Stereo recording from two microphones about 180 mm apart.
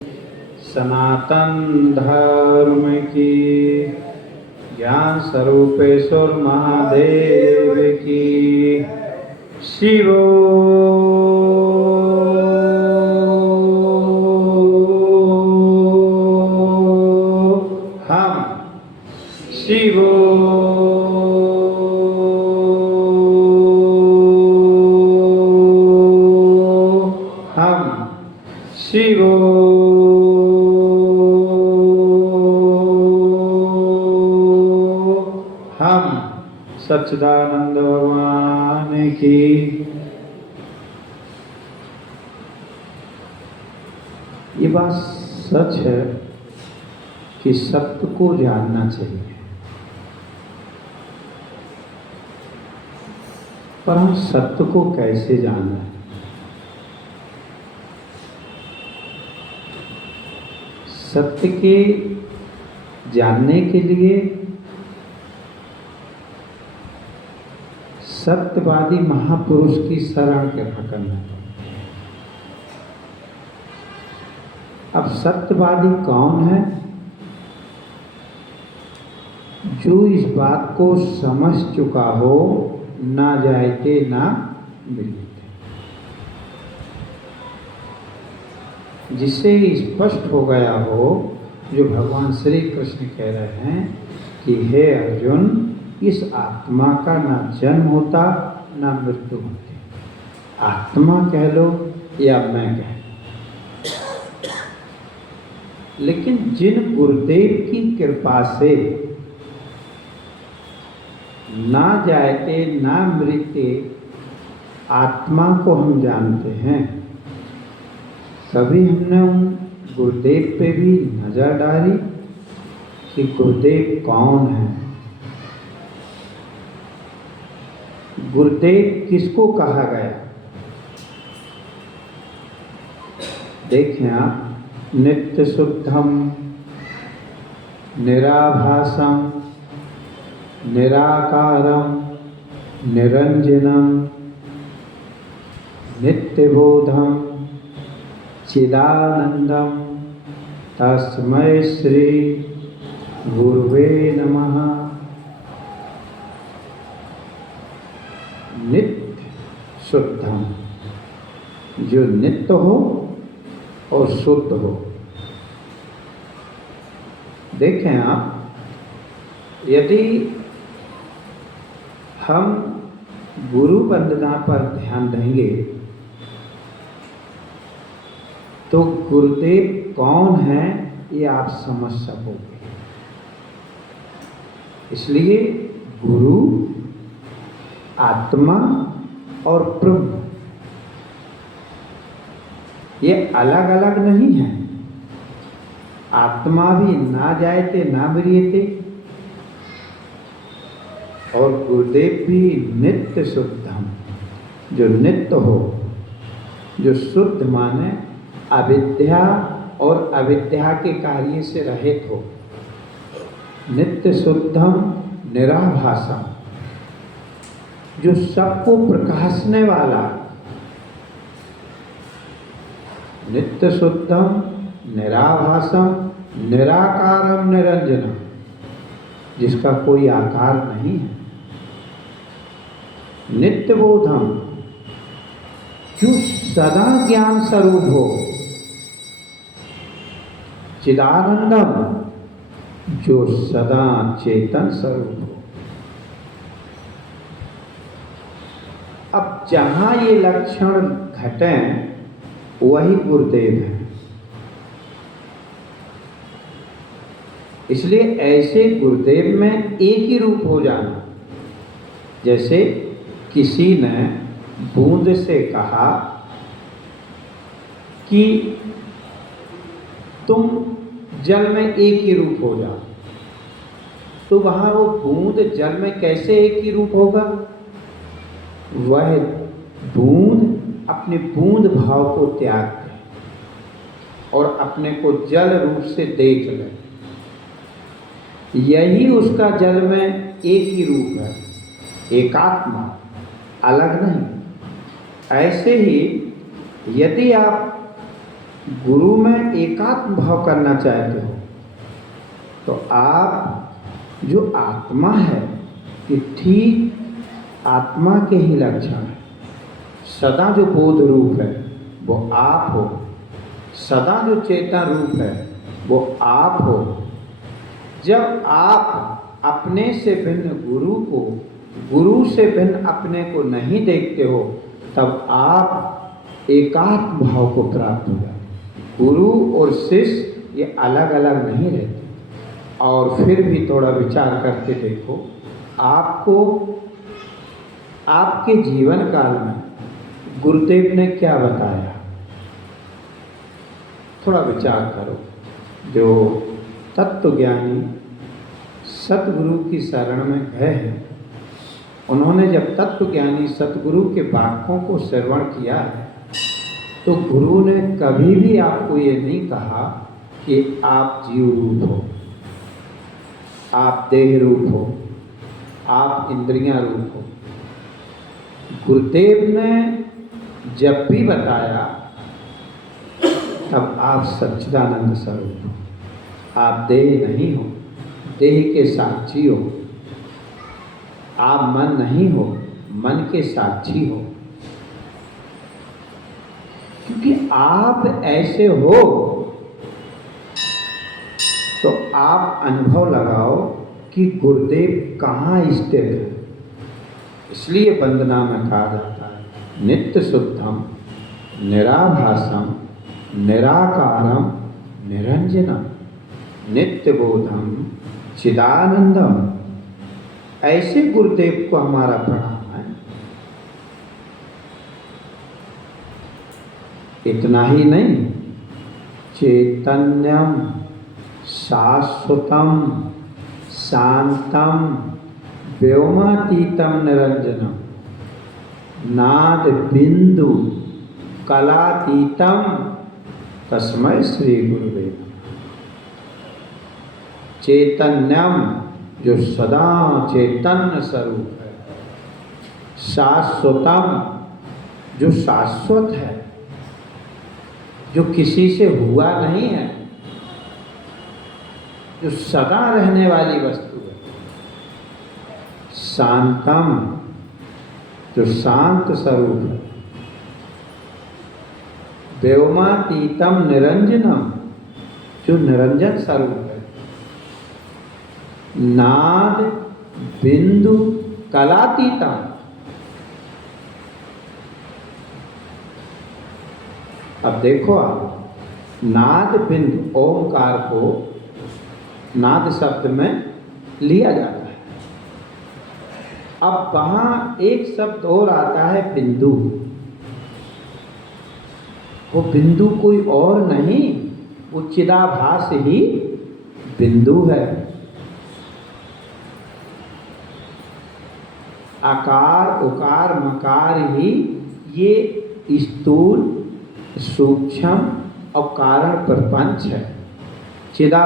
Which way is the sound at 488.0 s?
60° right (ahead or behind).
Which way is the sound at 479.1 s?
60° right (ahead or behind).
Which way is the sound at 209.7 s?
65° right (ahead or behind).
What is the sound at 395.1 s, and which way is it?
A man's voice, 60° right (ahead or behind).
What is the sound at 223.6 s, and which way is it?
A man's voice, 60° right (ahead or behind).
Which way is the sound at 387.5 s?
60° right (ahead or behind).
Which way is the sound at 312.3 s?
60° right (ahead or behind).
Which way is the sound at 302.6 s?
60° right (ahead or behind).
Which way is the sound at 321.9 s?
60° right (ahead or behind).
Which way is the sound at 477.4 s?
60° right (ahead or behind).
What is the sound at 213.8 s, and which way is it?
A man's voice, 60° right (ahead or behind).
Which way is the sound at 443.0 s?
60° right (ahead or behind).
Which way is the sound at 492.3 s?
65° right (ahead or behind).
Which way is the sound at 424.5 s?
60° right (ahead or behind).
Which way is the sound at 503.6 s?
60° right (ahead or behind).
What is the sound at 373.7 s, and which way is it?
Speech, 65° right (ahead or behind).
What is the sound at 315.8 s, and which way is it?
Speech, 60° right (ahead or behind).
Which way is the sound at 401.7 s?
65° right (ahead or behind).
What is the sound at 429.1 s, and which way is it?
Speech, 60° right (ahead or behind).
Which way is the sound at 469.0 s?
60° right (ahead or behind).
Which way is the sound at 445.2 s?
60° right (ahead or behind).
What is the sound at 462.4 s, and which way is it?
A man's voice, 60° right (ahead or behind).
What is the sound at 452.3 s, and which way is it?
A man's voice, 60° right (ahead or behind).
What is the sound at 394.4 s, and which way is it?
Speech, 60° right (ahead or behind).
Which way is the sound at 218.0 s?
60° right (ahead or behind).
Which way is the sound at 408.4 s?
60° right (ahead or behind).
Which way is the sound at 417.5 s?
65° right (ahead or behind).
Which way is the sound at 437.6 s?
60° right (ahead or behind).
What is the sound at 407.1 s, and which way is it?
A man's voice, 60° right (ahead or behind).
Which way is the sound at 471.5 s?
60° right (ahead or behind).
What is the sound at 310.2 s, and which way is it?
A man's voice, 60° right (ahead or behind).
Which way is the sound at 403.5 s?
60° right (ahead or behind).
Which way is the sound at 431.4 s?
60° right (ahead or behind).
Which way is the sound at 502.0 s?
65° right (ahead or behind).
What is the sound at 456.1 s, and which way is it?
A man's voice, 60° right (ahead or behind).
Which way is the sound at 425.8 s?
60° right (ahead or behind).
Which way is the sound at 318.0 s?
60° right (ahead or behind).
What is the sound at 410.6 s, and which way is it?
A man's voice, 60° right (ahead or behind).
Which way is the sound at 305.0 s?
60° right (ahead or behind).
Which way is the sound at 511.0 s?
65° right (ahead or behind).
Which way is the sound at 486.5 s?
60° right (ahead or behind).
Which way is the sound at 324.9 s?
60° right (ahead or behind).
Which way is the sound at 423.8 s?
60° right (ahead or behind).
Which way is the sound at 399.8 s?
60° right (ahead or behind).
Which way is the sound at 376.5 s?
60° right (ahead or behind).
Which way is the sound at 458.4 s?
60° right (ahead or behind).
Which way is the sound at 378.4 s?
60° right (ahead or behind).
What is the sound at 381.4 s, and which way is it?
Speech, 60° right (ahead or behind).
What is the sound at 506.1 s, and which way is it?
A man's voice, 55° right (ahead or behind).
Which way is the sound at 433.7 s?
60° right (ahead or behind).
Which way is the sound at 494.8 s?
60° right (ahead or behind).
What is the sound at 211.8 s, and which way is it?
A man's voice, 60° right (ahead or behind).